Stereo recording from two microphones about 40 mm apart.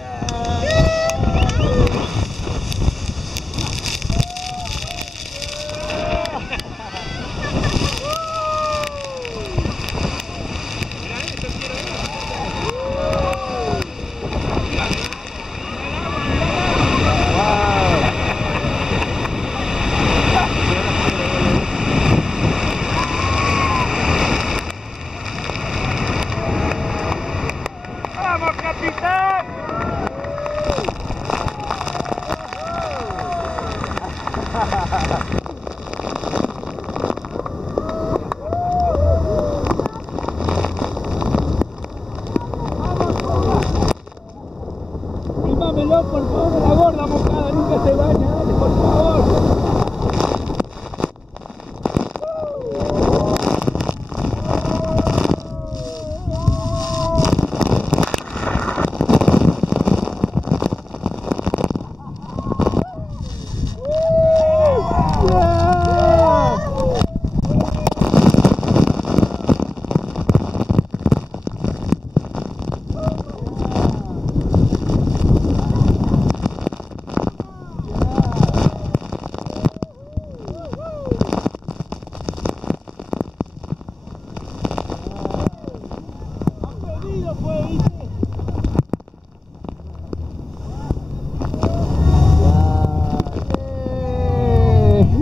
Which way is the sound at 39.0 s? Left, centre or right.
Centre.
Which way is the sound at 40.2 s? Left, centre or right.
Centre.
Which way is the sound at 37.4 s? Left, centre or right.
Centre.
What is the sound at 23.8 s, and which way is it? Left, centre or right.
Waves, centre.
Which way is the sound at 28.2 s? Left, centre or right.
Centre.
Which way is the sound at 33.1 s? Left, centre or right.
Centre.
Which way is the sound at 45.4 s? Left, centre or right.
Centre.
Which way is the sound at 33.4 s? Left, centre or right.
Left.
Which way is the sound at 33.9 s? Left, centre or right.
Centre.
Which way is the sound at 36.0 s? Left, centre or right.
Centre.